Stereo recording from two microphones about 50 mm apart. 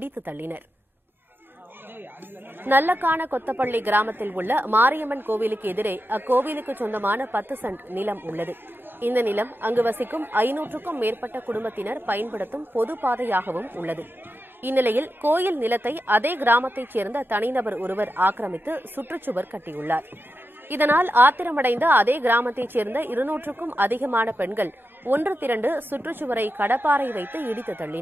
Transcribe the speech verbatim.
அடித்து தள்ளினர். நல்லக்கான கொத்தப்பள்ளி கிராமத்தில் உள்ள மாரியம்மன் கோவிலுக்கு எதிரே அக்கோவிலுக்கு சொந்தமான பத்து சென்ட் நிலம் உள்ளது. இந்த நிலம் அங்கு வசிக்கும் ஐநூற்றுக்கும் மேற்பட்ட குடும்பத்தினர் பயன்படுத்தும் பொது பாதையாகவும் உள்ளது. இந்நிலையில் கோயில் நிலத்தை அதே கிராமத்தைச் சேர்ந்த தனிநபர் ஒருவர் ஆக்கிரமித்து சுற்றுச்சுவர் கட்டியுள்ளார். இதனால் ஆத்திரமடைந்த அதே கிராமத்தைச் சேர்ந்த இருநூற்றுக்கும் அதிகமான பெண்கள் ஒன்று திரண்டு சுற்றுச்சுவரை கடப்பாறை வைத்து இடித்து தள்ளினர்.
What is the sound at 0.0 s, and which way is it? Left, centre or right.
A woman's voice, right.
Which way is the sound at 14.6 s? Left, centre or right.
Right.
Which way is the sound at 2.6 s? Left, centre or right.
Right.